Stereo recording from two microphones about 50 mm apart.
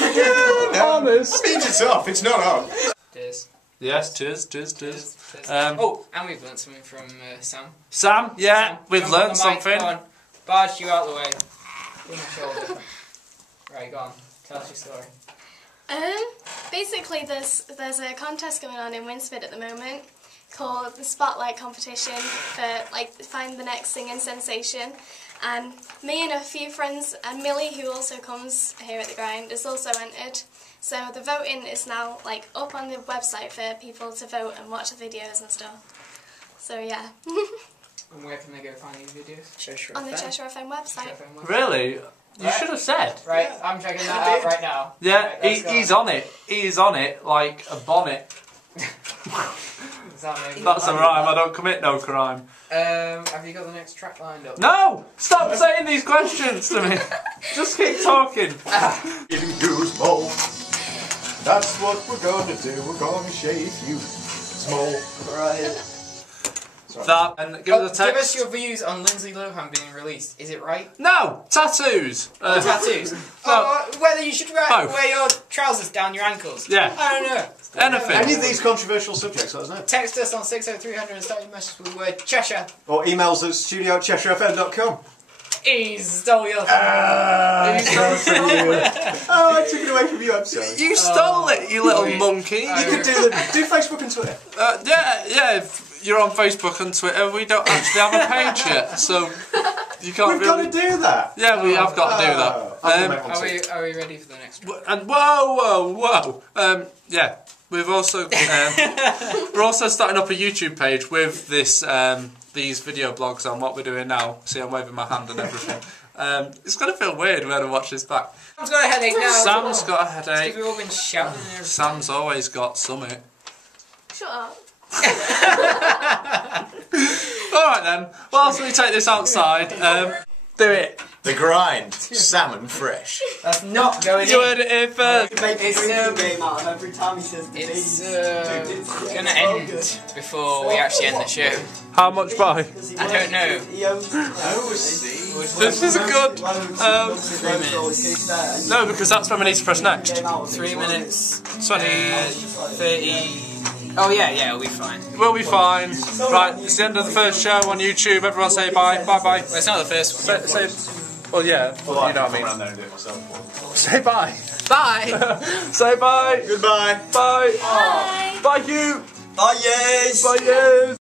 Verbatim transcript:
Yeah, no. Honest. It means it's off, it's not on. Cheers. Yes, cheers, cheers, cheers. cheers. Um, oh, and we've learnt something from uh, Sam. Sam, yeah, Sam, we've learnt something. Go on. Barge you out the way. Give me a shoulder. Right, go on. Tell us your story. Um, basically, there's there's a contest going on in Winsford at the moment called the Spotlight Competition for like find the next singing sensation. And me and a few friends, and Millie, who also comes here at the Grind, has also entered. So the voting is now like up on the website for people to vote and watch the videos and stuff. So yeah. And where can they go find these videos? Cheshire on the Cheshire F M website. Cheshire F M website. Really? You right. should have said. Right, yeah. I'm checking that out right now. Yeah, right, he, he's on it. He's on it like a bonnet. That That's a rhyme, I don't commit no crime. Um, have you got the next track lined up? No! Stop saying these questions to me! Just keep talking. Eating gooseball. That's what we're gonna do, we're gonna shave you small. Right. Sorry. That, and give, oh, us a text. Give us your views on Lindsay Lohan being released. Is it right? No! Tattoos! Uh, tattoos? Oh, uh, whether you should wear, wear your trousers down your ankles. Yeah. I don't know. Anything. Any of these controversial subjects, let us know. Text us on six oh three hundred and start your message with the word Cheshire. Or emails at studio at cheshire f m dot com. He stole your thing. Uh, he stole from you. Oh, I took it away from you, I'm sorry. You stole oh, it, you little monkey. You could do the do Facebook and Twitter. Uh, yeah, yeah. If you're on Facebook and Twitter, we don't actually have a page yet, so you can't. We've really... got to do that. Yeah, we oh, have got to do that. Um, are we? Are we ready for the next one? And whoa, whoa, whoa. Um, yeah. We've also um, we're also starting up a YouTube page with this um, these video blogs on what we're doing now. See, I'm waving my hand and everything. Um, it's gonna feel weird when I watch this back. Sam's got a headache now. Sam's got a headache. We've all been shouting. And Sam's always got something. Shut up. All right then. Whilst we take this outside, um, do it. The Grind, salmon fresh. That's not going you in. You heard it here first. Uh, it's a game out of every time he says it's uh, going to end before we actually end the show. How much by? I don't know. This is good. Um, Three minutes. No, because that's when we need to press next. Three minutes. Twenty. Uh, Thirty. Oh yeah, yeah, we'll be fine. We'll be fine. Right, it's the end of the first show on YouTube. Everyone say bye. Bye bye. Well, it's not the first one. Say, say, well, yeah, well, you know what I mean. Say bye. Bye. Say bye. Goodbye. Bye. Bye. Bye you. Bye yes. Bye yes.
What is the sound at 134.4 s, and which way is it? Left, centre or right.
Speech, centre.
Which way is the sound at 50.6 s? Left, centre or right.
Left.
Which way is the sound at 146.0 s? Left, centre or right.
Centre.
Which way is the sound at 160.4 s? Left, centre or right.
Right.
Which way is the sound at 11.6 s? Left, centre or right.
Centre.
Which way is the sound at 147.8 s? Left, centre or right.
Left.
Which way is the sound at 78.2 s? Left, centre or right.
Right.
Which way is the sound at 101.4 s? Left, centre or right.
Centre.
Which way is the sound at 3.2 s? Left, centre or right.
Centre.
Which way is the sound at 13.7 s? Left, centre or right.
Centre.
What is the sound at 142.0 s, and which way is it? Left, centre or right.
A man's voice, centre.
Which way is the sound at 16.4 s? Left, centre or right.
Centre.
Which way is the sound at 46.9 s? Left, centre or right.
Left.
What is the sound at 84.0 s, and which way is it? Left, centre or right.
Speech, right.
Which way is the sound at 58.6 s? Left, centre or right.
Centre.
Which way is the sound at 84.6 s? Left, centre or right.
Right.